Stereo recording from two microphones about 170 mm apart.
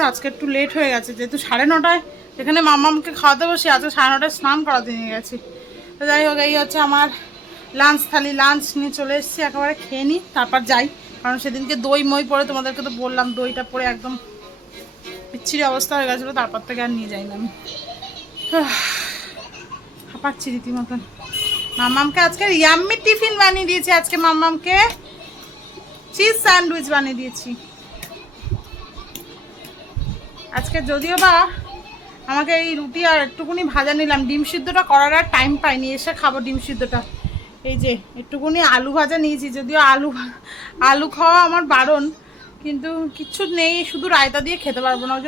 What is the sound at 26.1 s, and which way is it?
A woman's voice, 5° right (ahead or behind).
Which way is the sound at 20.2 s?
5° right (ahead or behind).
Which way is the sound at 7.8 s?
5° left (ahead or behind).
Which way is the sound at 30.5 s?
Centre (ahead or behind).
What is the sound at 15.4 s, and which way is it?
A woman's voice, centre (ahead or behind).